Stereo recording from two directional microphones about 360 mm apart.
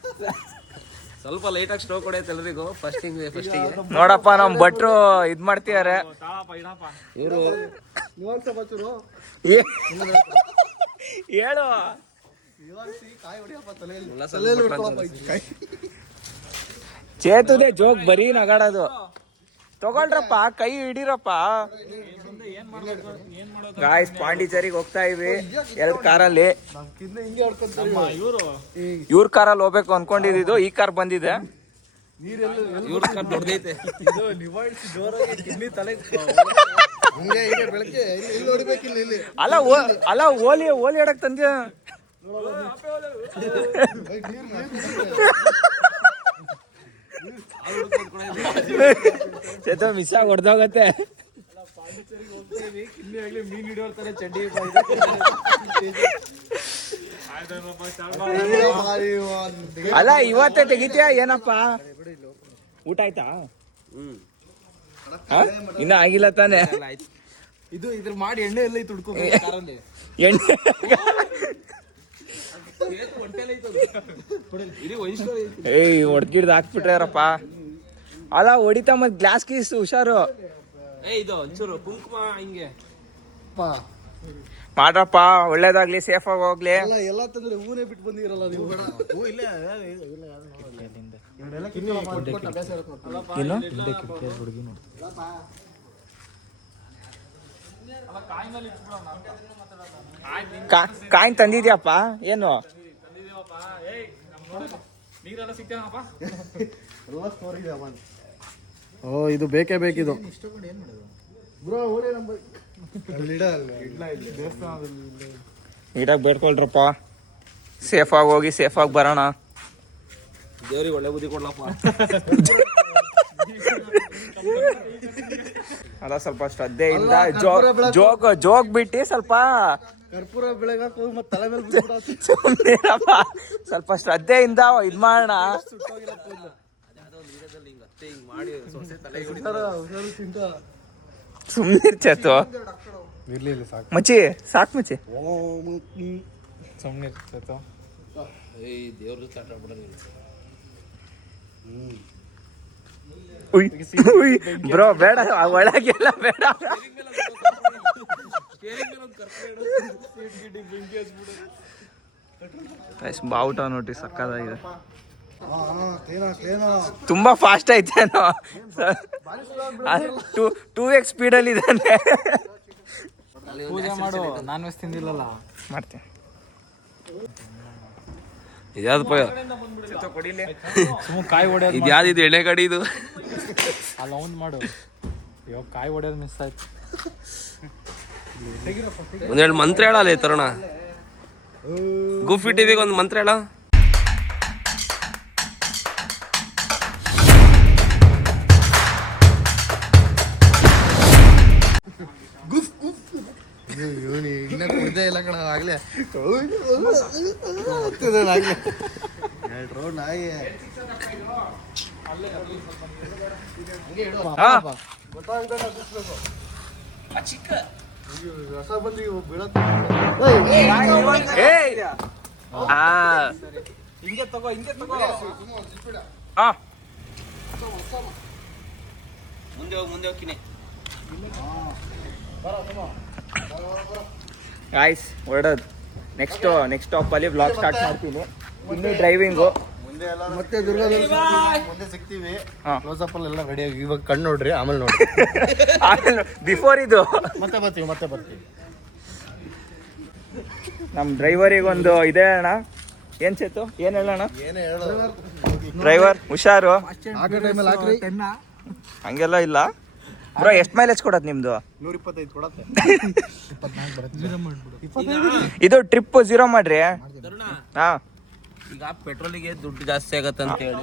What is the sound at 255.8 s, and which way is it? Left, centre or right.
Speech, centre.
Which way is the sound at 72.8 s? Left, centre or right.
Right.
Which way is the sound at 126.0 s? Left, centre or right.
Centre.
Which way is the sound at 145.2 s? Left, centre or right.
Centre.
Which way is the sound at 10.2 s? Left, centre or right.
Centre.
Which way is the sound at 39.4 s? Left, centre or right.
Centre.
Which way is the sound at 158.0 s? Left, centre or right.
Centre.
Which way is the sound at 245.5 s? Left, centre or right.
Right.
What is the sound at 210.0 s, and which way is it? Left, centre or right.
A man's voice, centre.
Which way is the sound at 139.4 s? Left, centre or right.
Centre.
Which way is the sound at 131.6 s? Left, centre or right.
Centre.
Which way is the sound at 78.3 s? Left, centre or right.
Centre.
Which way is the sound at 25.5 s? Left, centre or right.
Centre.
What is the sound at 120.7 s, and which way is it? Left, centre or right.
Speech, centre.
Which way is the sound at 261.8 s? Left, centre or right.
Right.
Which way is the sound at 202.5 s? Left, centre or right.
Right.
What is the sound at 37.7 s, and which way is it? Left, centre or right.
Speech, left.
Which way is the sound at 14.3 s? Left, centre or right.
Left.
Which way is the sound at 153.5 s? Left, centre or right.
Centre.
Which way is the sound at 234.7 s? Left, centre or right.
Centre.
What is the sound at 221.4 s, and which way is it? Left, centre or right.
Speech, centre.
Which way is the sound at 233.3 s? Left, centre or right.
Centre.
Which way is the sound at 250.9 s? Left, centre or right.
Centre.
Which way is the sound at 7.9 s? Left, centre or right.
Centre.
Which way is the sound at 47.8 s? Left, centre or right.
Centre.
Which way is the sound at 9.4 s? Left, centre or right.
Centre.